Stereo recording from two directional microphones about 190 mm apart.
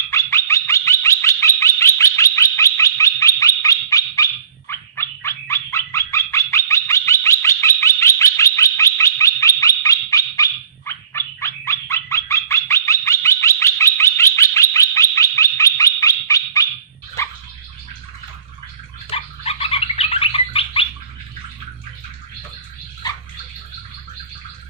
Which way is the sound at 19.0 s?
30° left (ahead or behind).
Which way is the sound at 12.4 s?
15° left (ahead or behind).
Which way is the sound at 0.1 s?
15° left (ahead or behind).